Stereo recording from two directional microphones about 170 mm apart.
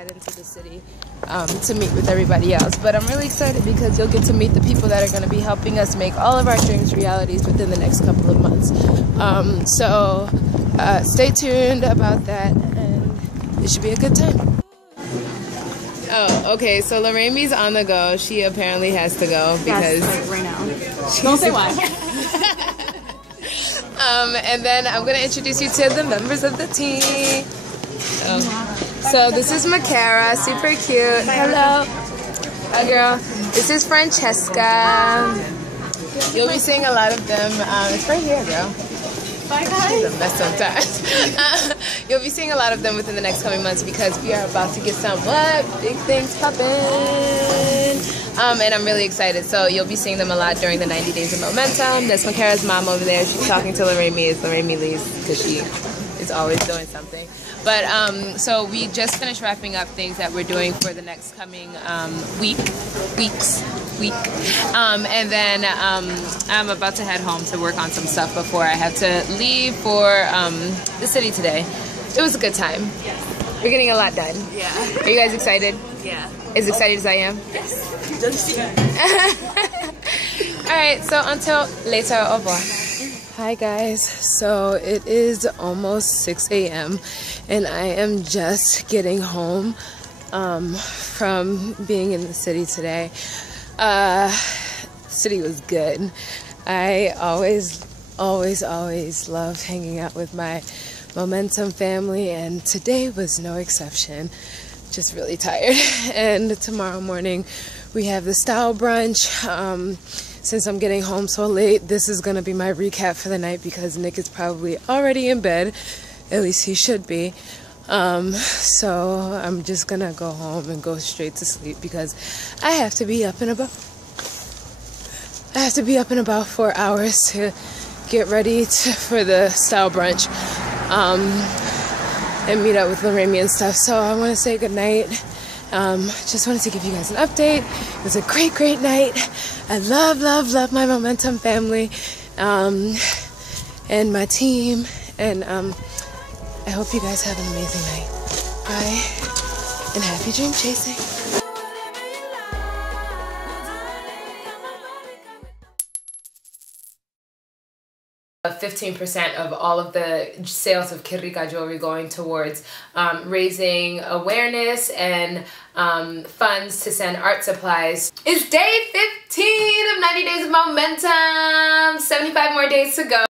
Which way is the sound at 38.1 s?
5° left (ahead or behind).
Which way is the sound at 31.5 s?
30° left (ahead or behind).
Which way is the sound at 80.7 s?
Centre (ahead or behind).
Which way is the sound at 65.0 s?
5° left (ahead or behind).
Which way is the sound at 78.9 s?
15° left (ahead or behind).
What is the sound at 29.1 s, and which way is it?
A woman's voice, 30° left (ahead or behind).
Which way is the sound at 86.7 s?
5° left (ahead or behind).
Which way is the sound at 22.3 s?
50° left (ahead or behind).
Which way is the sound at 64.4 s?
10° left (ahead or behind).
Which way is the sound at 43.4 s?
5° left (ahead or behind).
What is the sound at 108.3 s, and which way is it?
Speech, centre (ahead or behind).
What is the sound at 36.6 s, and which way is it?
A woman's voice, 15° left (ahead or behind).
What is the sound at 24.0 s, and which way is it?
Speech, 5° left (ahead or behind).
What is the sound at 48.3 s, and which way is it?
Speech, 5° left (ahead or behind).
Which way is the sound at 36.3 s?
30° left (ahead or behind).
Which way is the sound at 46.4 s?
20° left (ahead or behind).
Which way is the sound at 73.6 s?
15° left (ahead or behind).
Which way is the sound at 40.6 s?
Centre (ahead or behind).